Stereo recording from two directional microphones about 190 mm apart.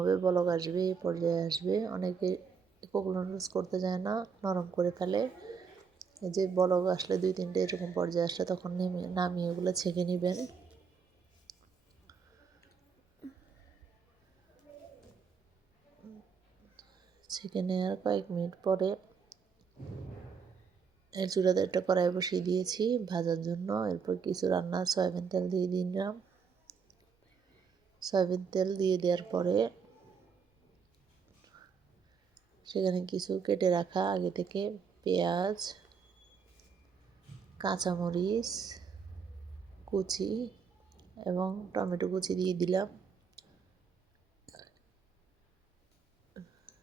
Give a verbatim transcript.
Blog আসবে, এই পর্যায়ে আসবে। অনেকে কোকো নুডলস করতে যায় না, নরম করে ফেলে। এই যে ব্লগ আসলে দুই তিনটে এরকম পর্যায়ে আসলে তখন নেমে নামিয়ে এগুলো ছেঁকে নেবেন। ছেঁকে নেওয়ার কয়েক মিনিট পরে এর চুলাতে একটা কড়াই বসিয়ে দিয়েছি ভাজার জন্য। এরপর কিছু রান্নার সয়াবিন তেল দিয়ে দিলাম। সয়াবিন তেল দিয়ে দেওয়ার পরে সেখানে কিছু কেটে রাখা আগে থেকে পেঁয়াজ, কাঁচামরিচ কুচি এবং টমেটো কুচি দিয়ে দিলাম।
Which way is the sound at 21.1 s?
20° right (ahead or behind).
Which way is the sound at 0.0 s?
20° right (ahead or behind).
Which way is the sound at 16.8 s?
20° right (ahead or behind).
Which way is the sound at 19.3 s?
20° right (ahead or behind).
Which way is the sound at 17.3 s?
25° right (ahead or behind).